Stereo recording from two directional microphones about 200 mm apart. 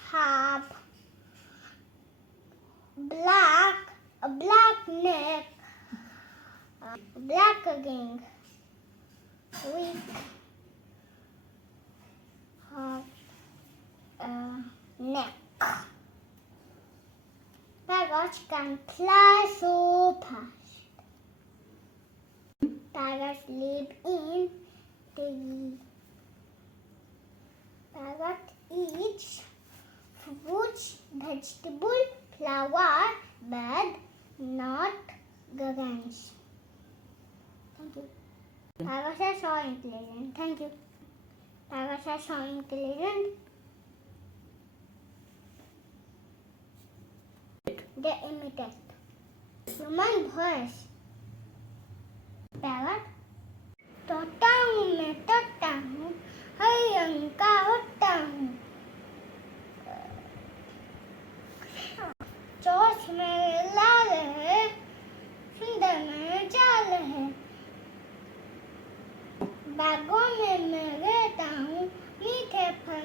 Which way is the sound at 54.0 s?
10° left (ahead or behind).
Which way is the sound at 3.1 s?
15° left (ahead or behind).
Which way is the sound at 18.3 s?
15° left (ahead or behind).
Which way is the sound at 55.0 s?
10° left (ahead or behind).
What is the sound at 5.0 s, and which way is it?
Child singing, 15° left (ahead or behind).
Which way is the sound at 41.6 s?
10° left (ahead or behind).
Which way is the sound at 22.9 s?
15° left (ahead or behind).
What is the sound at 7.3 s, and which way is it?
A child's voice, 15° left (ahead or behind).